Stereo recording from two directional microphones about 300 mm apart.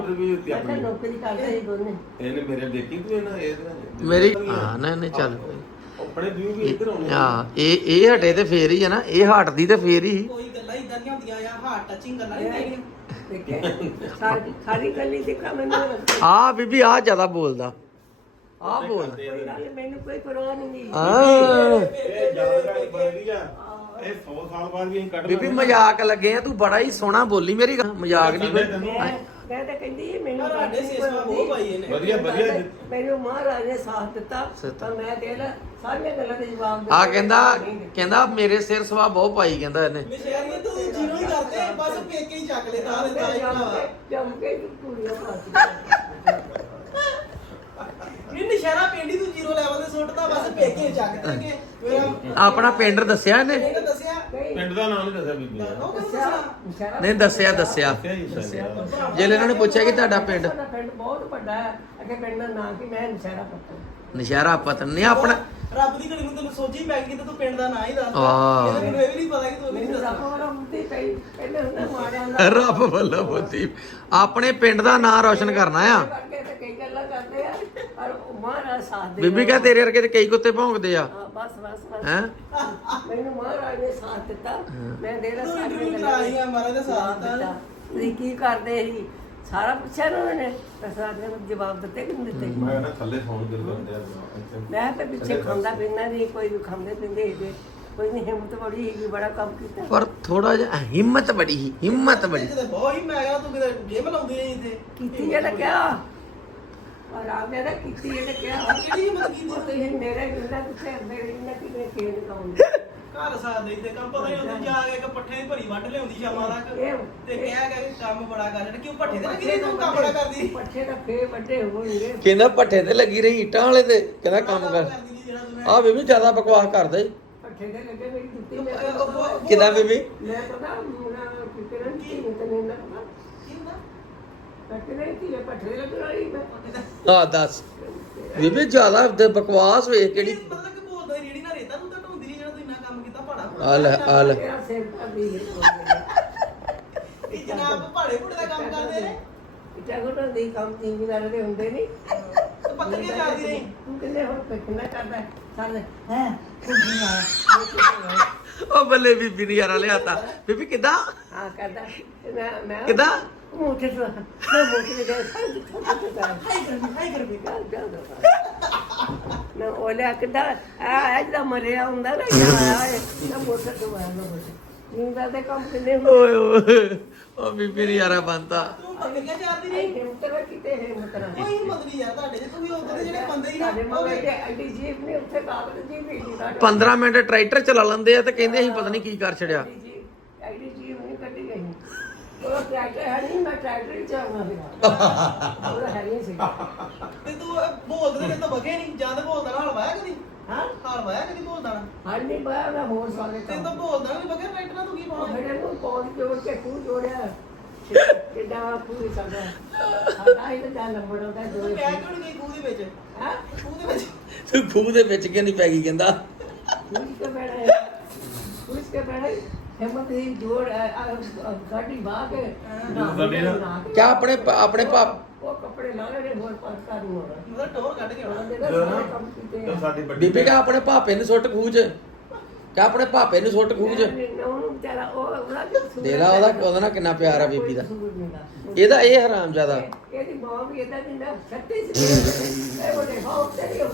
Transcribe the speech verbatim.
ਨੌਕਰੀ ਕਰਦੇ ਇਹ ਦੋਨੇ ਇਹਨੇ ਮੇਰੇ ਦੇਖੀ ਤੂੰ ਇਹਨਾਂ ਇਹ ਮੇਰੀ ਹਾਂ ਨਹੀਂ ਨਹੀਂ ਚੱਲ ਆਪਣੇ ਵੀਊ ਵੀ ਇੱਧਰ ਆਉਣੇ ਹਾਂ ਇਹ ਇਹ ਹਟੇ ਤੇ ਫੇਰ ਹੀ ਹੈ ਨਾ ਇਹ ਹਟਦੀ ਤੇ ਫੇਰ ਹੀ ਕੋਈ ਗੱਲਾਂ ਇਦਾਂ ਦੀਆਂ ਹੁੰਦੀਆਂ ਆ ਹਾਰਟ ਟੱਚਿੰਗ ਗੱਲਾਂ ਨਹੀਂ ਸਾਰੀ ਸਾਰੀ ਗੱਲ ਨਹੀਂ ਦੇਖਾ ਮੈਨੂੰ ਹਾਂ ਬੀਬੀ ਆ ਜ਼ਿਆਦਾ ਬੋਲਦਾ ਆ ਬੋਲ ਮੈਨੂੰ ਕੋਈ ਪਰਵਾਹ ਨਹੀਂ ਹਾਂ ਇਹ ਜ਼ਿਆਦਾ ਬੋਲਦੀ ਆ ਇਹ ਸੌ ਸਾਲ ਬਾਅਦ ਵੀ ਕੱਢ ਬੀਬੀ ਮਜ਼ਾਕ ਲੱਗੇ ਆ ਤੂੰ ਬੜਾ ਹੀ ਸੋਹਣਾ ਬੋਲੀ ਮੇਰੀ ਮਜ਼ਾਕ ਨਹੀਂ ਮੈਂ ਤਾਂ ਕਹਿੰਦੀ ਮੈਨੂੰ ਤੁਹਾਡੇ ਸੇਵਾ ਬਹੁਤ ਪਾਈ ਇਹਨੇ ਵਧੀਆ ਵਧੀਆ ਮੈਨੂੰ ਮਹਾਰਾਜ ਨੇ ਸਾਥ ਦਿੱਤਾ ਤਾਂ ਮੈਂ ਦੇ ਲੈ ਸਾਰੀਆਂ ਗੱਲਾਂ ਦੇ ਜਵਾਬ ਦੇ ਆ ਕਹਿੰਦਾ ਕਹਿੰਦਾ ਮੇਰੇ ਸਿਰ ਸਵਾ ਬਹੁਤ ਪਾਈ ਕਹਿੰਦਾ ਇਹਨੇ ਮਿਸ਼ੇਰੀ ਤੂੰ ਜੀਰੋ ਹੀ ਕਰਦੇ ਬਸ ਪੇਕੇ ਹੀ ਚੱਕ ਲੈ ਤਾਂ ਤਾਂ ਜਮ ਕੇ ਕੁੜੀਆਂ ਪਾਸ ਨਹੀਂ ਨਿਸ਼ਾਨਾ ਪਿੰਡੀ ਤੂੰ ਜ਼ੀਰੋ ਲੈਵਲ ਤੇ ਸੁੱਟਦਾ ਬਸ ਪੇਕੇ ਚੱਕ ਦੇਂਗੇ ਆਪਣਾ ਪਿੰਡ ਦੱਸਿਆ ਇਹਨੇ ਪਿੰਡ ਦੱਸਿਆ ਪਿੰਡ ਦਾ ਨਾਮ ਨਹੀਂ ਦੱਸਿਆ ਬੀਬੀ ਨੇ ਨਹੀਂ ਦੱਸਿਆ ਦੱਸਿਆ ਜੇ ਇਹਨਾਂ ਨੇ ਪੁੱਛਿਆ ਕਿ ਤੁਹਾਡਾ ਪਿੰਡ ਪਿੰਡ ਬਹੁਤ ਵੱਡਾ ਹੈ ਅਗੇ ਪਿੰਡ ਦਾ ਨਾਮ ਕੀ ਮੈਂ ਨਿਸ਼ਾਰਾ ਪਤਨ ਨਿਸ਼ਾਰਾ ਪਤਨ ਨਹੀਂ ਆਪਣਾ ਰੱਬ ਦੀ ਘੜੀ ਨੂੰ ਤੈਨੂੰ ਸੋਝੀ ਪੈ ਗਈ ਤੇ ਤੂੰ ਪਿੰਡ ਦਾ ਨਾਂ ਹੀ ਦੱਸ ਇਹ ਮੈਨੂੰ ਇਹ ਵੀ ਨਹੀਂ ਪਤਾ ਕਿ ਤੂੰ ਮੈਨੂੰ ਰੱਬ ਵੱਲੋਂ ਮੁੱਤੀ ਪਈ ਕਹਿੰਦੇ ਹੁੰਦਾ ਮਾਰਿਆ ਰੱਬ ਵੱਲੋਂ ਮੁੱਤੀ ਆਪਣੇ ਪਿੰਡ ਦਾ ਨਾਂ ਰੌਸ਼ਨ ਕਰਨਾ ਆ ਕਈ ਗੱਲਾਂ ਕਰਦੇ ਆ ਪਰ ਮਹਾਰਾਜ ਸਾਥ ਦੇ ਬੀਬੀ ਕਹ ਤੇਰੇ ਵਰਗੇ ਤੇ ਕਈ ਕੁੱਤੇ ਭੌਂਕਦੇ ਆ ਬਸ ਬਸ ਹੈ ਮੈਨੂੰ ਮਹਾਰਾਜ ਨੇ ਸਾਥ ਦਿੱਤਾ ਮੈਂ ਦੇ ਲਾ ਸਾਥ ਕਰਾਈਆਂ ਮਹਾਰਾਜ ਦਾ ਸਾਥ ਦਿੱਤਾ ਤੁਸੀਂ ਕੀ ਕਰਦੇ ਸੀ ਸਾਰਾ ਪੁੱਛਿਆ ਨਾ ਉਹਨੇ ਪ੍ਰਸਾਦ ਨੇ ਜਵਾਬ ਦਿੱਤੇ ਕਿ ਨਹੀਂ ਦਿੱਤੇ ਮੈਂ ਨਾ ਥੱਲੇ ਫੋਨ ਕਰ ਦਿੰਦੇ ਮੈਂ ਤਾਂ ਪਿੱਛੇ ਖਾਂਦਾ ਪੀਂਦਾ ਨਹੀਂ ਕੋਈ ਵੀ ਖਾਂਦੇ ਪੀਂਦੇ ਹੈਗੇ ਕੋਈ ਨਹੀਂ ਹਿੰਮਤ ਬੜੀ ਹੈਗੀ ਬੜਾ ਕੰਮ ਕੀਤਾ ਪਰ ਥੋੜਾ ਜਿਹਾ ਹਿੰਮਤ ਬੜੀ ਹੀ ਹਿੰਮਤ ਬੜੀ ਬਹੁਤ ਹੀ ਮੈਂ ਕਿਹਾ ਤੂੰ ਕਿਤੇ ਜੇਬ ਲਾਉਂਦੀ ਨਹੀਂ ਤੇ ਕੀਤੀ ਇਹ ਤਾਂ ਕਿਹਾ और आपने ना कितनी ये क्या कितनी हिम्मत की तो ये मेरे बिना किसे मेरे बिना किने खेल काउंट ਘਰ ਸਾਥ ਦੇ ਤੇ ਕੰਮ ਪਤਾ ਨਹੀਂ ਹੁੰਦੀ ਜਾ ਕੇ ਇੱਕ ਪੱਠੇ ਦੀ ਭਰੀ ਵੱਢ ਲਿਆਉਂਦੀ ਸ਼ਾਮਾਂ ਤੱਕ ਤੇ ਕਹਿ ਗਿਆ ਕਿ ਕੰਮ ਬੜਾ ਕਰ ਰਿਹਾ ਕਿਉਂ ਪੱਠੇ ਤੇ ਲੱਗੀ ਰਹੀ ਤੂੰ ਕੰਮ ਬੜਾ ਕਰਦੀ ਪੱਠੇ ਦਾ ਫੇਰ ਵੱਡੇ ਹੋਣਗੇ ਕਹਿੰਦਾ ਪੱਠੇ ਤੇ ਲੱਗੀ ਰਹੀ ਇੱਟਾਂ ਵਾਲੇ ਤੇ ਕਹਿੰਦਾ ਕੰਮ ਕਰ ਆ ਬੀਬੀ ਜ਼ਿਆਦਾ ਬਕਵਾਸ ਕਰਦਾ ਈ ਪੱਠੇ ਤੇ ਲੱਗੇ ਮੇਰੀ ਜੁੱਤੀ ਮੈਂ ਕਿਦਾਂ ਬੀਬੀ ਮੈਂ ਪਤਾ ਮੁੰਡਾ ਕਿਰਨ ਕੀ ਨਹੀਂ ਨਾ ਹਾਂ ਦੱਸ ਬੀਬੀ ਜ਼ਿਆਦਾ ਬਕਵਾਸ ਵੇਖ ਕਿਹੜੀ ਮਤਲਬ ਕਿ ਬੋਲਦਾ ਰੇੜੀ ਨਾ ਰੇਤਾ ਤੂੰ ਤਾਂ ਢੋਂਦੀ ਨਹੀਂ ਜਿਹੜਾ ਤੂੰ ਇੰਨਾ ਕੰਮ ਕੀਤਾ ਭਾੜਾ ਆ ਲੈ ਆ ਲੈ ਇਹ ਜਨਾਬ ਭਾੜੇ ਭੁੜੇ ਦਾ ਕੰਮ ਕਰਦੇ ਨੇ ਇੱਟਾ ਘੋਟਾ ਦੇ ਕੰਮ ਤੀਨ ਵਾਲੇ ਦੇ ਹੁੰਦੇ ਨਹੀਂ ਤੇ ਪੱਕੀਆਂ ਜਾਂਦੀ ਨਹੀਂ ਤੂੰ ਕਿੰਨੇ ਹੁਣ ਕਿੰਨਾ ਕਰਦਾ ਚੱਲ ਹੈ ਉਹ ਬੱਲੇ ਬੀਬੀ ਨੇ ਯਾਰਾ ਲਿਆਤਾ ਬੀਬੀ ਕਿੱਦਾਂ ਹਾਂ ਕਰਦਾ ਮੈਂ ਮੈਂ ਕਿੱਦਾਂ ਮੋਟੇ ਤੋਂ ਮੈਂ ਮੋਟੇ ਦੇ ਗਿਆ ਹਾਈ ਕਰ ਹਾਈ ਕਰ ਵੀ ਗੱਲ ਗੱਲ ਨਾ ਉਹਲੇ ਕਿੱਦਾਂ ਆ ਇਹਦਾ ਮਰਿਆ ਹੁੰਦਾ ਨਾ ਆਇਆ ਨਾ ਮੋਟੇ ਤੋਂ ਆਇਆ ਨਾ ਜਿੰਦਾ ਤੇ ਕੰਮ ਕਿੰਨੇ ਓਏ ਓਏ ਉਹ ਬੀਬੀ ਨੇ ਯਾਰਾ ਬੰਦਾ ਤੂੰ ਪੱਕੀਆਂ ਜਾਂਦੀ ਨਹੀਂ ਹਿੰਮਤ ਨਾ ਕਿਤੇ ਹਿੰਮਤ ਨਾ ਕੋਈ ਹਿੰਮਤ ਨਹੀਂ ਯਾਰ ਤੁਹਾਡੇ ਤੂੰ ਵੀ ਉੱਥੇ ਜਿਹੜੇ ਬੰਦੇ ਹੀ ਨਾ ਹੋਵੇ ਐਡੀ ਜੀਪ ਨੇ ਉੱਥੇ ਕਾਗਜ਼ ਜੀ ਵੀ ਪੰਦਰਾਂ ਮਿੰਟ ਟਰੈਕਟਰ ਚਲਾ ਲੈਂਦੇ ਆ ਤੇ ਕਹਿੰਦੇ ਅਸੀਂ ਪਤਾ ਨਹੀਂ ਕੀ ਕਰ ਛੜਿਆ ਐਡੀ ਜੀਪ ਨਹੀਂ ਕੱਢੀ ਗਈ ਉਹ ਟਰੈਕਟਰ ਹੈ ਨਹੀਂ ਮੈਂ ਟਰੈਕਟਰ ਹੀ ਚਾਹਣਾ ਉਹ ਹੈ ਨਹੀਂ ਸੀ ਤੇ ਤੂੰ ਬੋਲਦੇ ਨੇ ਤਾਂ ਬਗੇ ਨਹੀਂ ਜਦ ਬੋਲਦਾ ਨਾਲ ਵਾਇਆ ਕਦੀ ਹਾਂ ਹਾਲ ਵਾਇਆ ਕਦੀ ਬੋਲਦਾ ਨਾ ਹਾਂ ਨਹੀਂ ਵਾਇਆ ਮੈਂ ਹੋਰ ਸਾਰੇ ਤੇ ਤਾਂ ਬੋਲਦਾ ਨਹੀਂ ਬਗੇ ਟਰੈਕਟਰ ਤੂੰ ਕੀ ਪਾਉਣਾ ਮੇਰੇ ਨੂੰ ਪੌਂਚ ਜੋੜ ਕੇ ਖੂਹ ਜੋੜਿਆ ਕਿੱਦਾਂ ਖੂਹ ਸਾਡਾ ਸਾਡਾ ਹੀ ਤਾਂ ਨੰਬਰ ਆਉਂਦਾ ਦੋ ਕਹਿ ਕਿਉਂ ਨਹੀਂ ਖੂਹ ਦੇ ਵਿੱਚ ਹਾਂ ਖੂਹ ਦੇ ਵਿੱਚ ਤੂੰ ਖੂਹ ਦੇ ਵਿੱਚ ਕਿਉਂ ਨਹੀਂ ਪੈ ਗਈ ਕਹਿੰਦਾ ਖੂਹ ਕੇ ਬੈਠਾ ਖੂਹ ਕੇ ਬੈਠਾ ਹਿੰਮਤ ਦੀ ਜੋੜ ਗਾੜੀ ਬਾਹ ਕੇ ਕਿਆ ਆਪਣੇ ਆਪਣੇ ਉਹ ਕੱਪੜੇ ਲਾ ਲੈ ਹੋਰ ਪਾਸ ਕਰ ਨੂੰ ਮਤਲਬ ਟੋਰ ਕੱਢ ਕੇ ਆਉਣਾ ਸਾਡੀ ਬੀਬੀ ਕਾ ਆਪਣੇ ਭਾਪੇ ਨੂੰ ਸੁੱਟ ਖੂਹ ਚ ਕਾ ਆਪਣੇ ਭਾਪੇ ਨੂੰ ਸੁੱਟ ਖੂਹ ਚ ਉਹਨੂੰ ਵਿਚਾਰਾ ਉਹ ਦੇ ਲਾ ਉਹਦਾ ਉਹਦਾ ਨਾਲ ਕਿੰਨਾ ਪਿਆਰ ਆ ਬੀਬੀ ਦਾ ਇਹਦਾ ਇਹ ਹਰਾਮ ਜ਼ਿਆਦਾ ਇਹਦੀ ਮਾਂ ਵੀ ਇਦਾਂ ਦੀ ਨਾ ਸੱਤੀ ਸੀ ਇਹ ਬੜੇ ਹੌਕ ਤੇ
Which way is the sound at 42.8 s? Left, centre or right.
Centre.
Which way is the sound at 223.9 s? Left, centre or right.
Centre.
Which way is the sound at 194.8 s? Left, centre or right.
Centre.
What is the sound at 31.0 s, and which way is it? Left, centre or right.
A man's voice, centre.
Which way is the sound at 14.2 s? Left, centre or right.
Centre.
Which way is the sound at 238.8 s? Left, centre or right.
Centre.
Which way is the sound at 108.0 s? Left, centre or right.
Centre.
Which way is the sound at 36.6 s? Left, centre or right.
Centre.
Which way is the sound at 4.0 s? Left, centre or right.
Centre.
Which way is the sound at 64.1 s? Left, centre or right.
Centre.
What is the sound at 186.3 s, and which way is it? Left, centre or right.
A man's voice, centre.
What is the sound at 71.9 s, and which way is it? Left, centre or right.
A man's voice, centre.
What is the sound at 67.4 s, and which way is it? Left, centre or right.
A man's voice, centre.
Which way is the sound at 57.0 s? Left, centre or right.
Centre.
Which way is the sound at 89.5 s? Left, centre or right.
Centre.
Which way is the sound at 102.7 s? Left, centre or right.
Centre.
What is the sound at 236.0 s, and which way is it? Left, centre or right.
A man's voice, centre.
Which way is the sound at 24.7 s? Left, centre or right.
Centre.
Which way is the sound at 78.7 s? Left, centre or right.
Centre.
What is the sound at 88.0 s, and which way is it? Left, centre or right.
A man's voice, centre.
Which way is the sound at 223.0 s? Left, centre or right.
Centre.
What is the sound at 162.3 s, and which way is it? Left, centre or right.
A woman's voice, centre.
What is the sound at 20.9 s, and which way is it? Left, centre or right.
Speech, centre.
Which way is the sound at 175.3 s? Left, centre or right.
Centre.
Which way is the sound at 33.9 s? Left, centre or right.
Centre.